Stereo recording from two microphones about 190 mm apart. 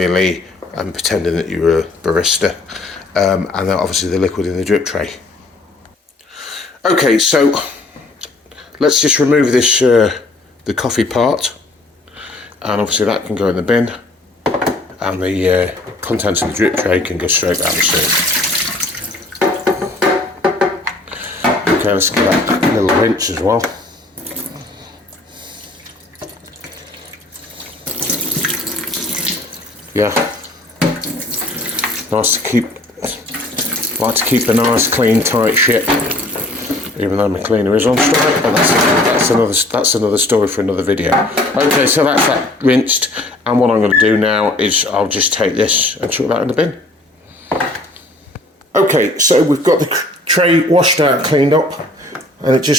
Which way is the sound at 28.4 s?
5° right (ahead or behind).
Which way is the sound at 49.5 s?
20° right (ahead or behind).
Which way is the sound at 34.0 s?
10° right (ahead or behind).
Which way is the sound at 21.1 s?
10° right (ahead or behind).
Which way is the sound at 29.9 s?
15° right (ahead or behind).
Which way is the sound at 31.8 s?
10° right (ahead or behind).